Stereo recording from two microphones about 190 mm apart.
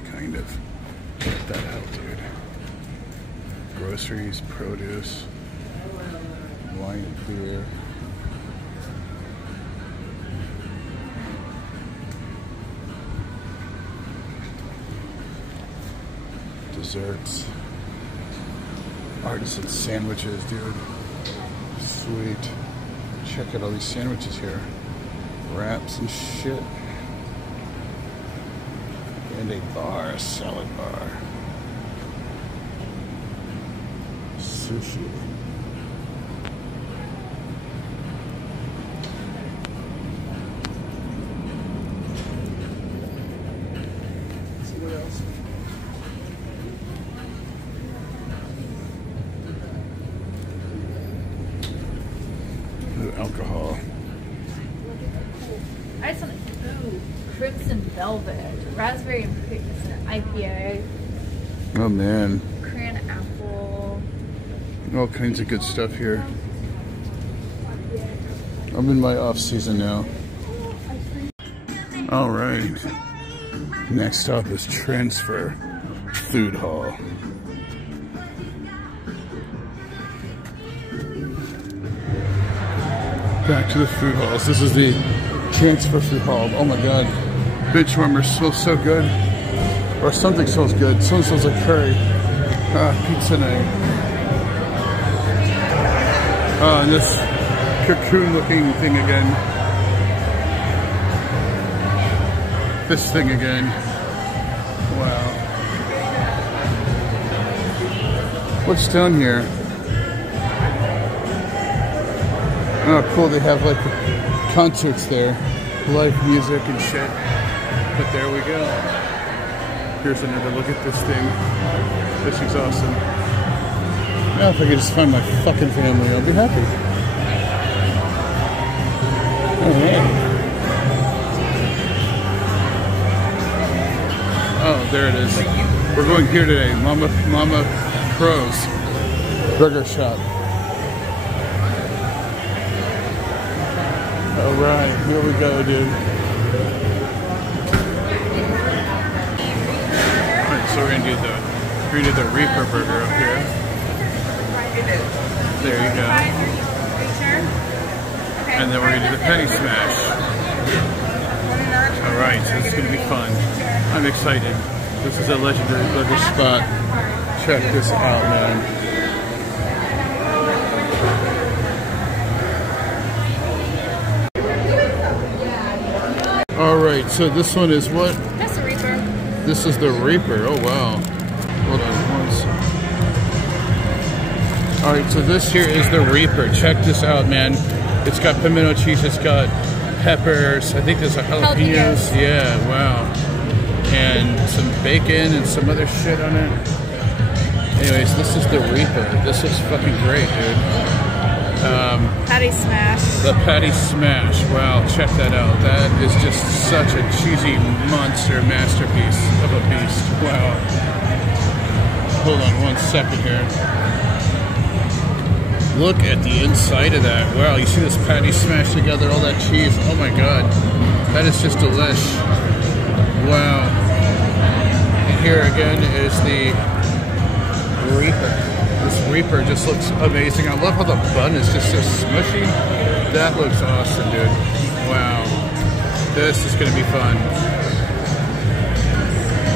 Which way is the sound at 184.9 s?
5° left (ahead or behind).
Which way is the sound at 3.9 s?
5° left (ahead or behind).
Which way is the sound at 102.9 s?
10° right (ahead or behind).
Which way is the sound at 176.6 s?
5° left (ahead or behind).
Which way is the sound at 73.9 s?
15° left (ahead or behind).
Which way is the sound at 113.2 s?
20° left (ahead or behind).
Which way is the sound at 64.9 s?
10° left (ahead or behind).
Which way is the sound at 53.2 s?
5° left (ahead or behind).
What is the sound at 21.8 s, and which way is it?
Speech, 10° left (ahead or behind).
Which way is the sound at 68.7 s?
20° left (ahead or behind).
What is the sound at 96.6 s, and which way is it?
Speech, 10° left (ahead or behind).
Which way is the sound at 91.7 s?
20° left (ahead or behind).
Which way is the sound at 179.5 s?
Centre (ahead or behind).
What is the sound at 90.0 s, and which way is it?
Speech, 10° left (ahead or behind).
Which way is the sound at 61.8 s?
10° left (ahead or behind).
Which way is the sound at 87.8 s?
5° left (ahead or behind).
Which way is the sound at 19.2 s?
5° left (ahead or behind).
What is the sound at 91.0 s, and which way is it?
Speech, 30° left (ahead or behind).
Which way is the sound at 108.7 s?
10° left (ahead or behind).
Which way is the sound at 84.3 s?
20° left (ahead or behind).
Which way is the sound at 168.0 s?
15° left (ahead or behind).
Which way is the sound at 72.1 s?
15° left (ahead or behind).